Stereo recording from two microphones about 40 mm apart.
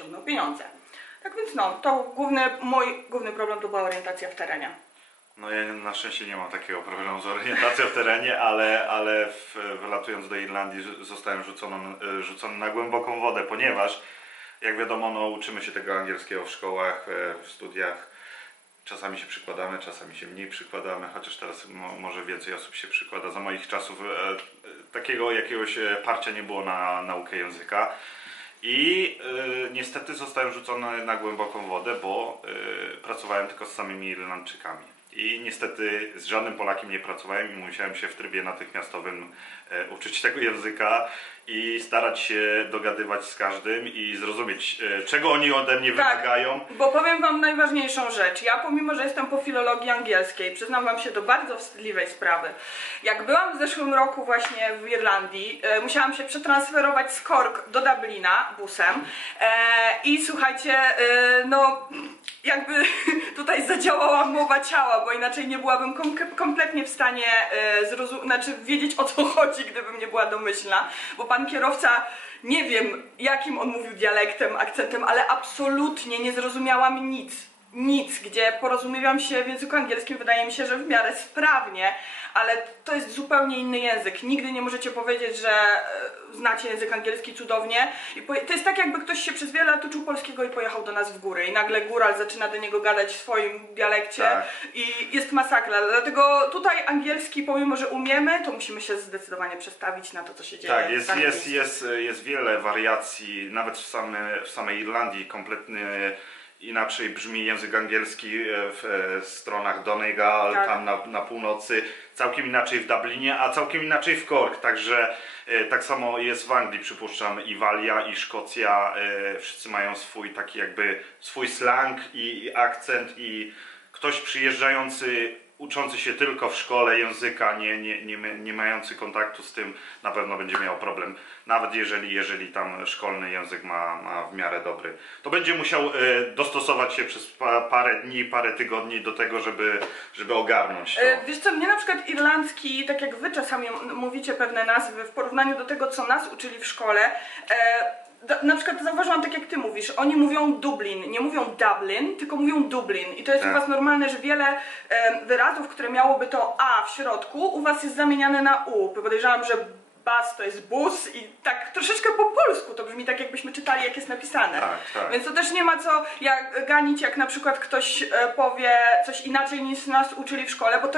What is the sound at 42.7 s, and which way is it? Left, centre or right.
Speech, centre.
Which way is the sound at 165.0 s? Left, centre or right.
Left.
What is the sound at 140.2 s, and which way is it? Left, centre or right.
Speech, centre.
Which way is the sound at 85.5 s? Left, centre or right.
Left.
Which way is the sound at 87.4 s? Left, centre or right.
Left.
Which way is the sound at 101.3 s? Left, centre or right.
Centre.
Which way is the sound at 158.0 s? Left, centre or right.
Left.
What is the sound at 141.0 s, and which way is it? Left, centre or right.
A woman's voice, left.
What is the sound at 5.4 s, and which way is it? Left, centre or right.
Speech, centre.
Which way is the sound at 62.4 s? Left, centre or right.
Left.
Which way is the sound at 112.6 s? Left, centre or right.
Right.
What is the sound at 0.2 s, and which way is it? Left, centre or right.
A woman's voice, left.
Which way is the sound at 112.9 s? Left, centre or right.
Centre.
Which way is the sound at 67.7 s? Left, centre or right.
Left.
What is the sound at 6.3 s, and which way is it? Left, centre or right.
Speech, centre.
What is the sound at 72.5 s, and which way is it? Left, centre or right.
Speech, left.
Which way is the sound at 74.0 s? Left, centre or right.
Left.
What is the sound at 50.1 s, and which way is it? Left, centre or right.
A woman's voice, left.